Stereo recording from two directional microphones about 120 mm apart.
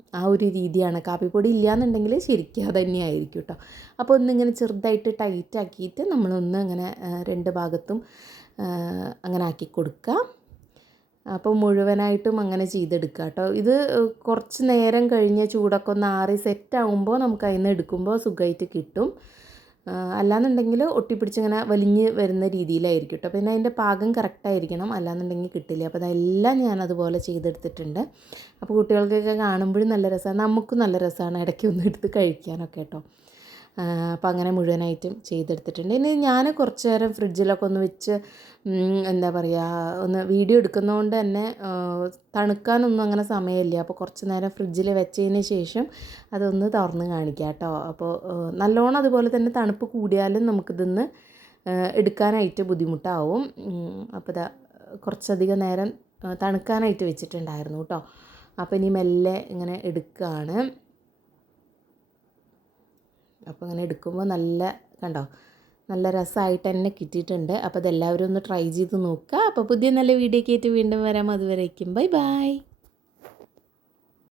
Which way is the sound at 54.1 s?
20° right (ahead or behind).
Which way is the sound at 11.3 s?
25° right (ahead or behind).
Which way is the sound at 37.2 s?
30° right (ahead or behind).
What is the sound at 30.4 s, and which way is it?
A woman's voice, 15° right (ahead or behind).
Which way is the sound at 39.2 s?
25° right (ahead or behind).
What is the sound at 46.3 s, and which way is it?
A woman's voice, 20° right (ahead or behind).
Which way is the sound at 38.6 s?
10° right (ahead or behind).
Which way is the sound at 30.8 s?
30° right (ahead or behind).